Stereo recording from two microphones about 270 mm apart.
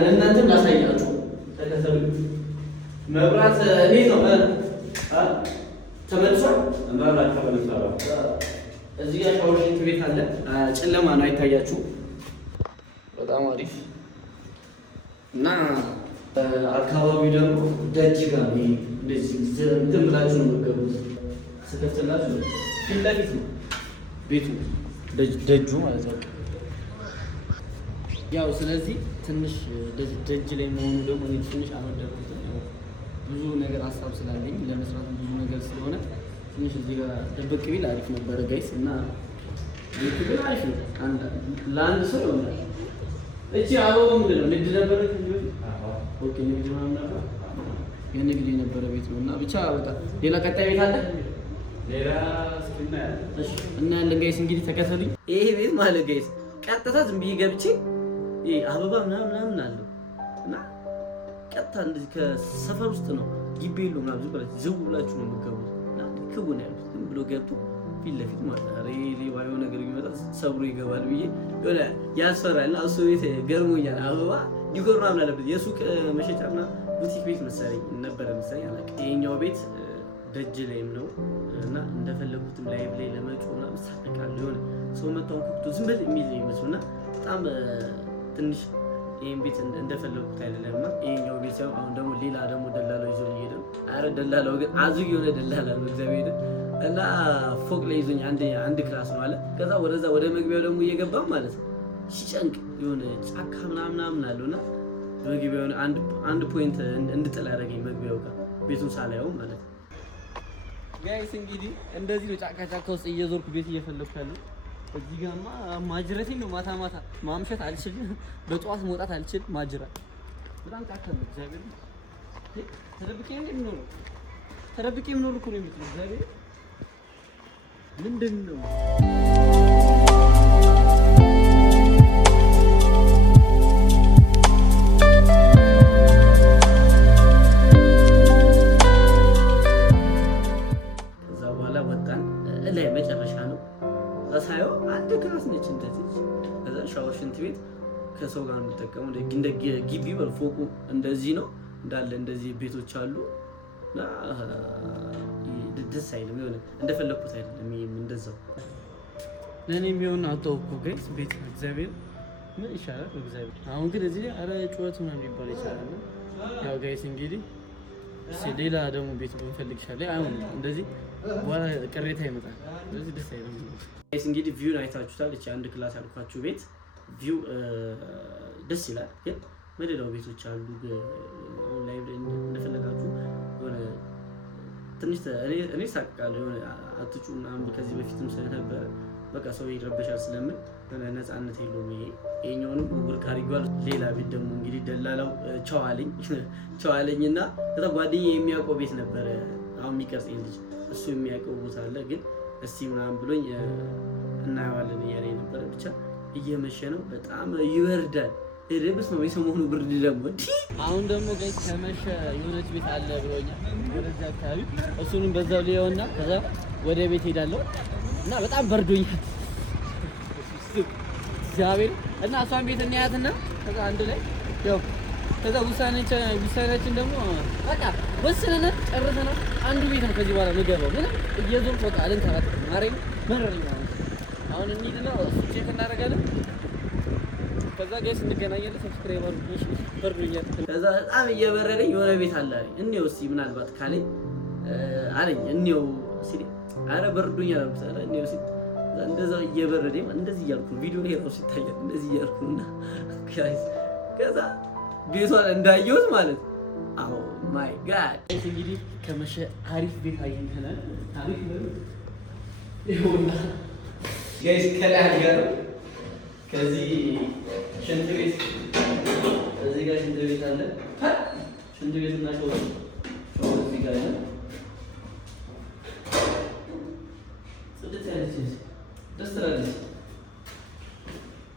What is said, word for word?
እናንተም ላሳያችሁ ተከተሉ። መብራት እኔ ነው አ ተመልሷል። መብራት ተመልሷል። እዚህ ጋር ሻወር ሽንት ቤት አለ። ጨለማ ነው አይታያችሁ። በጣም አሪፍ እና አካባቢው ደግሞ ደጅ ጋር ነው። እንደዚህ እንትን ብላችሁ ነው የምትገቡት። ስከፍትላችሁ ፊት ለፊት ነው ቤቱ ደጁ ማለት ነው። ያው ስለዚህ ትንሽ ደጅ ላይ መሆኑ ደግሞ እኔ ትንሽ አልወደድኩትም። ብዙ ነገር ሀሳብ ስላለኝ ለመስራት ብዙ ነገር ስለሆነ ትንሽ እዚህ ጋር ደበቅ ቢል አሪፍ ነበረ ጋይስ። እና ቤቱ ግን አሪፍ ነው። አንድ ለአንድ ሰው ይሆናል። እቺ አበባ ምንድን ነው? ንግድ ነበረ እንዴ? አዎ ኦኬ፣ ንግድ ምናምን ነበር። የንግድ የነበረ ቤት ነው። እና ብቻ በቃ ሌላ ቀጣይ ቤት አለ ሌላ እስኪና እሺ፣ እና ያለን ጋይስ እንግዲህ ተከተሉኝ። ይሄ ቤት ማለት ጋይስ ቀጥታ ዝም ብዬ ገብቼ ይሄ አበባ ምናምን ምናምን አለው እና ቀጥታ እንደዚህ ከሰፈር ውስጥ ነው ግቢ የለውም ምናምን ዝም ብላችሁ ዝው ብላችሁ ነው የምትገቡት። እና ክቡን ያሉት ዝም ብሎ ገብቶ ፊት ለፊት ማለት ነው። አሬ ሌባ የሆነ ነገር ቢመጣ ሰብሮ ይገባል ብዬ የሆነ ያስፈራል። እና እሱ ቤት ገርሞኛል። አበባ ዲኮር ምናምን አለበት። የሱቅ መሸጫና ቡቲክ ቤት መሰለኝ ነበረ መሰለኝ አላውቅም። ይሄኛው ቤት ደጅ ላይም ነው እና እንደፈለጉትም ላይቭ ላይ ለመጮና ሳቀቃል የሆነ ሰው መጣው ኩክቱ ዝም ብለ የሚል ይመስልና በጣም ትንሽ ይሄን ቤት እንደፈለጉት አይደለምና ይሄኛው ቤት ያው አሁን ደግሞ ሌላ ደግሞ ደላላው ይዞ ይሄድ ነው። አረ ደላላው ግን አዝግ የሆነ ደላላ ነው እግዚአብሔር። እና ፎቅ ላይ ይዞኝ አንድ አንድ ክላስ ነው አለ። ከዛ ወደዛ ወደ መግቢያው ደግሞ እየገባም ማለት ነው ሲጨንቅ የሆነ ጫካ ምናምን ምናምን አለውና መግቢያው አንድ አንድ ፖይንት እንድጥል ያደረገኝ መግቢያው ጋር ቤቱን ሳላየው ማለት ነው። ጋይስ እንግዲህ እንደዚህ ነው ጫካ ጫካ ውስጥ እየዞርኩ ቤት እየፈለኩ ያለው። እዚህ ጋርማ ማጅረቴ ነው። ማታ ማታ ማምሸት አልችልም፣ በጠዋት መውጣት አልችልም። ማጅራት በጣም ጫካ ነው እግዚአብሔር። ተደብቄ እንደምን ነው ተደብቄ ምን ነው ልኩ ነው የምትለው እግዚአብሔር ምንድን ነው? ሻወር ሽንት ቤት ከሰው ጋር እንጠቀመው እንደ ግቢ በፎቁ እንደዚህ ነው እንዳለ እንደዚህ ቤቶች አሉ እና ደስ አይልም። የሆነ እንደፈለኩት አይደለም። ይሄም እንደዛው ለኔ የሚሆን አጣውኩ ጋይስ ቤት እግዚአብሔር ምን ይሻላል እግዚአብሔር። አሁን ግን እዚህ አረ ጩኸት ምናምን ይባል ይችላል። ያው ጋይስ እንግዲህ ሌላ ደግሞ ቤት ብንፈልግ ይሻላል። አሁን እንደዚህ በኋላ ቅሬታ ይመጣል። ስለዚህ ደስ አይልም ጋይስ። እንግዲህ ቪው አይታችሁታል። እቺ አንድ ክላስ ያልኳችሁ ቤት ቪው ደስ ይላል። ግን መደዳው ቤቶች አሉ አሁን ላይ እንደፈለጋችሁ የሆነ ትንሽ እኔ እኔ ሳቃለሁ የሆነ አትጩ ምናምን ከዚህ በፊትም ስለነበረ በቃ ሰው ይረበሻል ስለምን ነፃነት የለውም። ይሄ የኛውንም ጉር ካሪጓል። ሌላ ቤት ደግሞ እንግዲህ ደላላው ቻዋለኝ ቻዋለኝና ከዛ ጓደኛዬ የሚያውቀው ቤት ነበር አሁን የሚቀርጸኝ ልጅ እሱ የሚያውቀው ቦታ አለ ግን እስቲ ምናምን ብሎኝ እናያዋለን እያለኝ ነበር። ብቻ እየመሸ ነው፣ በጣም ይበርዳል። እረብስ ነው የሰሞኑ ብርድ ደግሞ እንዴ። አሁን ደግሞ ጋይስ ከመሸ የሆነች ቤት አለ ብሎኛል ወደዛ አካባቢ። እሱንም በዛው ሊያውና ከዛ ወደ ቤት ሄዳለሁ እና በጣም በርዶኛል እግዚአብሔር። እና እሷን ቤት እናያትና ከዛ አንድ ላይ ያው ከዛ ውሳኔችን ውሳኔችን ደግሞ በቃ ወስነናል ጨርሰናል። አንዱ ቤት ነው ከዚህ በኋላ ምገባው ምንም እየዞርኩ በቃ አልንከራት ማረኝ መረረኝ። አሁን እንሂድና ቼክ እናደርጋለን። ከዛ ጋይስ እንገናኛለን። ሰብስክራይብ አድርጉ። እሺ በርዶኛል። ከዛ በጣም እየበረረኝ የሆነ ቤት አለ አለኝ። እንየው እስኪ ምናልባት ካለኝ አለኝ እንየው ሲል አረ በርዶኛል አለ እንየው ሲል እንደዛ እየበረደኝ እንደዚህ እያልኩ ቪዲዮ ላይ ራሱ ይታያል። እንደዚህ እያልኩና ጋይስ ከዛ ቤቷን እንዳየሁት ማለት አዎ ማይ ጋድ። እሺ እንግዲህ ከመሸ አሪፍ ቤት አግኝተናል። አሪፍ ነው ይሁንና ጋይስ ከላይ ጋር ከዚህ ሽንት ቤት እዚህ ጋር ሽንት ቤት አለ። ሽንት ቤት እና ሻወር ሻወር እዚህ ጋር አለ። ጽድት ያለች ደስ ትላለች።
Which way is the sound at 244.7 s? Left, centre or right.
Centre.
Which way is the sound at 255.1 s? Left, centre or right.
Centre.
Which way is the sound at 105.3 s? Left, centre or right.
Centre.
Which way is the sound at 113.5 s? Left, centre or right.
Centre.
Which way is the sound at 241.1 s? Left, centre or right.
Centre.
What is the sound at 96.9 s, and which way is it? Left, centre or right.
Speech, centre.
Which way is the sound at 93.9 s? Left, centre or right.
Centre.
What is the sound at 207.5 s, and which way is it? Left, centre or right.
Speech, centre.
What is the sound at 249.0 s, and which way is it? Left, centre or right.
A woman's voice, centre.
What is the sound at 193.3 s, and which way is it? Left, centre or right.
Speech, centre.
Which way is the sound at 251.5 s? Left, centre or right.
Centre.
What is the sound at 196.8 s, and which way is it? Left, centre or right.
Speech, centre.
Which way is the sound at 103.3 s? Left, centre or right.
Centre.